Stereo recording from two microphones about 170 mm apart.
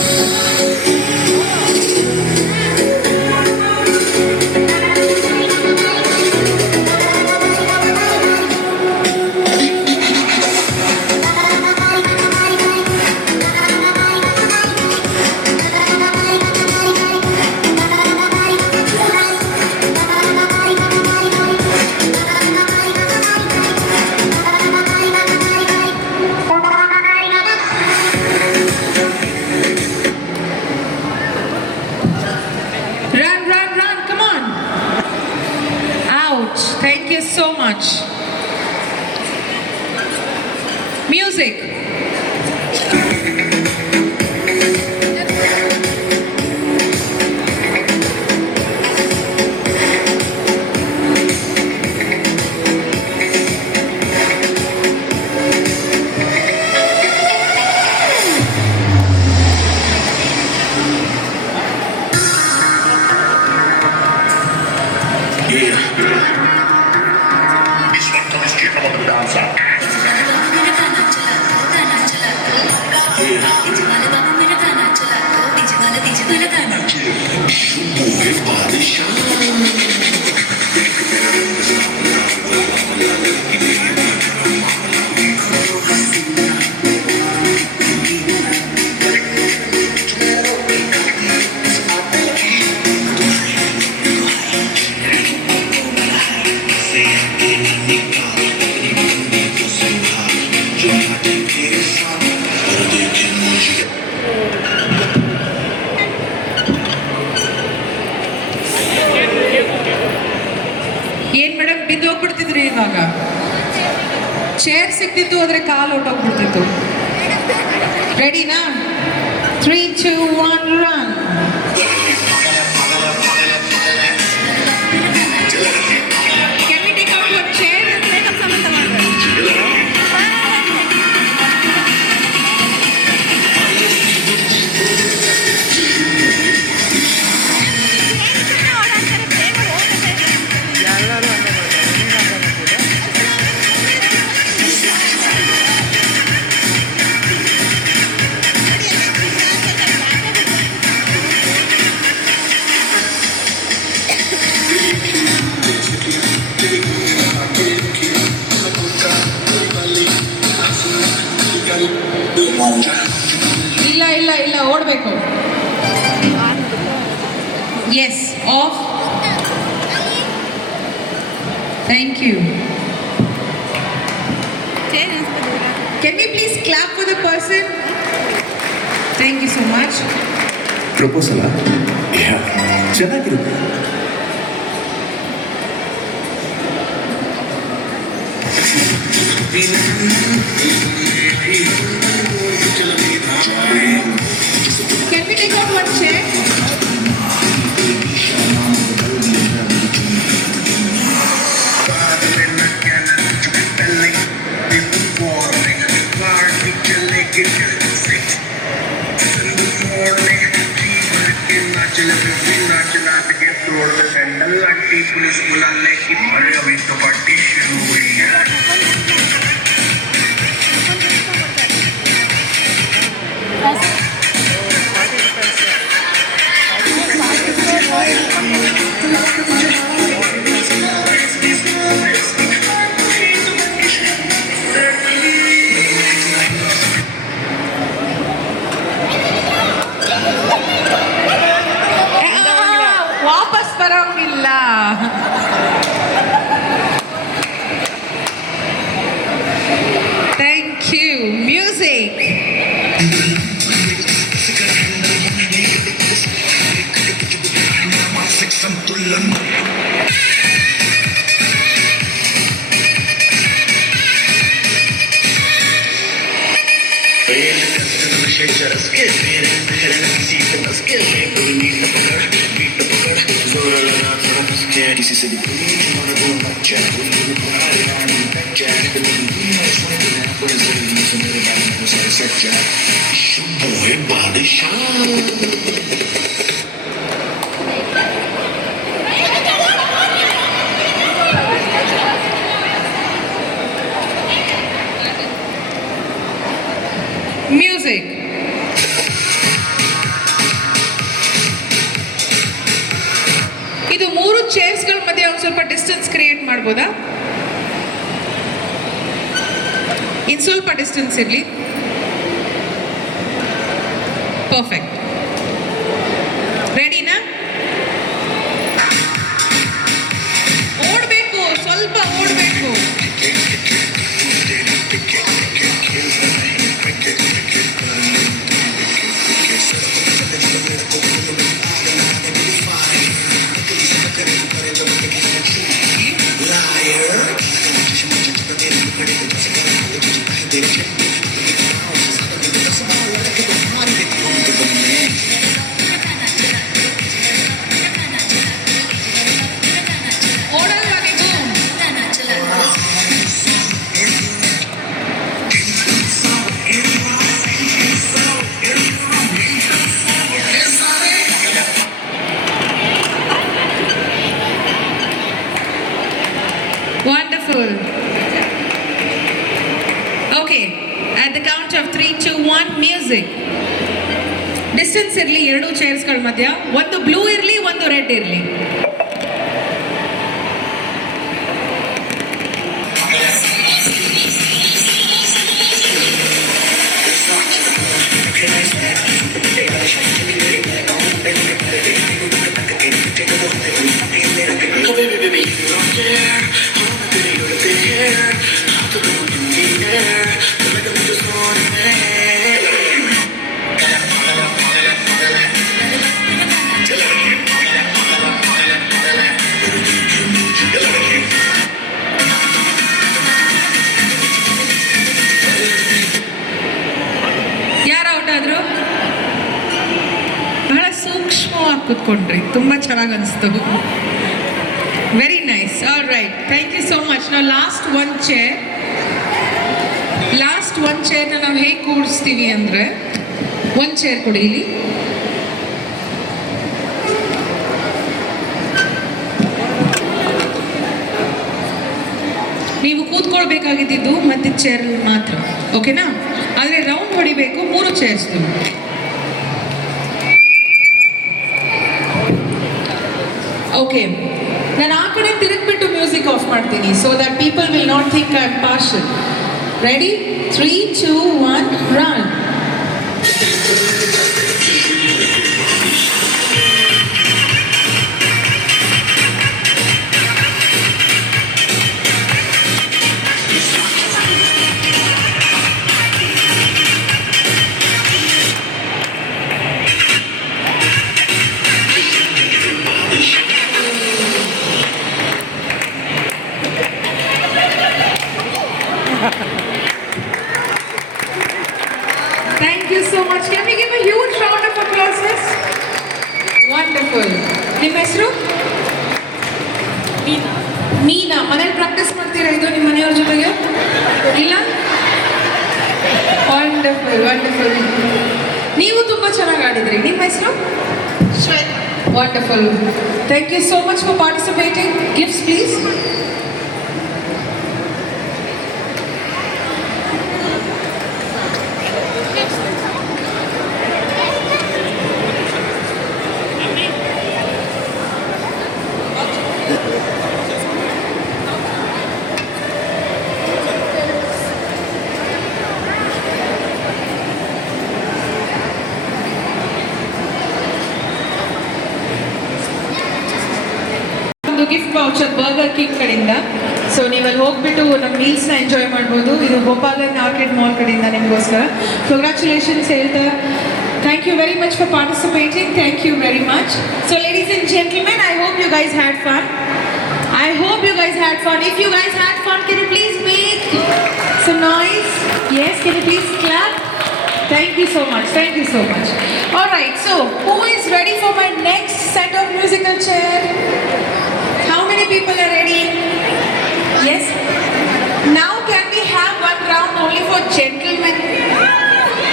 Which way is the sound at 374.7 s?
75° right (ahead or behind).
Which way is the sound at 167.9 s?
55° right (ahead or behind).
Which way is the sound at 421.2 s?
90° right.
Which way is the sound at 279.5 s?
70° right (ahead or behind).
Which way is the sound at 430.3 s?
90° right.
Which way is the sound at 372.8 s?
90° right.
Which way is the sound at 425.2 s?
90° right.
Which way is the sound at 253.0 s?
85° right.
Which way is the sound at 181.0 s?
50° right (ahead or behind).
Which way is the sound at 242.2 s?
45° right (ahead or behind).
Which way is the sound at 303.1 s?
70° right (ahead or behind).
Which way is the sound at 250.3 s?
75° right (ahead or behind).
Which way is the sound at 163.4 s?
25° right (ahead or behind).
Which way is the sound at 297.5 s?
60° right (ahead or behind).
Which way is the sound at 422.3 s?
90° right.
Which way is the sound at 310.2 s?
90° right.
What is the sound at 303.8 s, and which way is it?
A woman's voice, 70° right (ahead or behind).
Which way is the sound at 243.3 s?
40° right (ahead or behind).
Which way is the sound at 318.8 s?
90° right.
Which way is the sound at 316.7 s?
90° right.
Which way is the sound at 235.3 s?
65° right (ahead or behind).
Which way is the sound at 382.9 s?
90° right.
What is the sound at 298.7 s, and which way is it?
Music, 70° right (ahead or behind).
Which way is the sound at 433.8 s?
70° right (ahead or behind).